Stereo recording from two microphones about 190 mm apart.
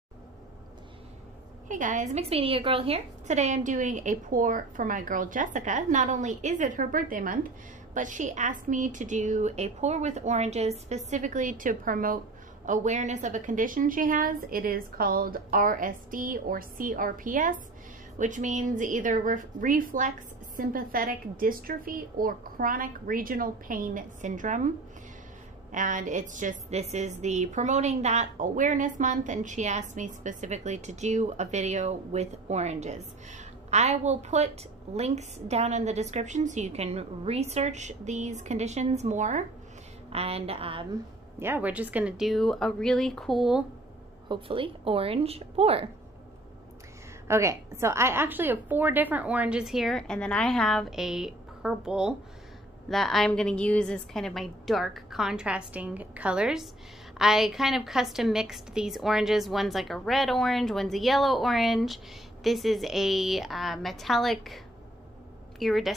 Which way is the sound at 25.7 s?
40° right (ahead or behind).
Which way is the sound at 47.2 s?
15° right (ahead or behind).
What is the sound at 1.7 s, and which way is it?
A woman's voice, 40° right (ahead or behind).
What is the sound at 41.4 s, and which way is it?
Speech, 10° right (ahead or behind).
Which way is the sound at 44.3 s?
30° right (ahead or behind).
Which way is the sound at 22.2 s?
50° right (ahead or behind).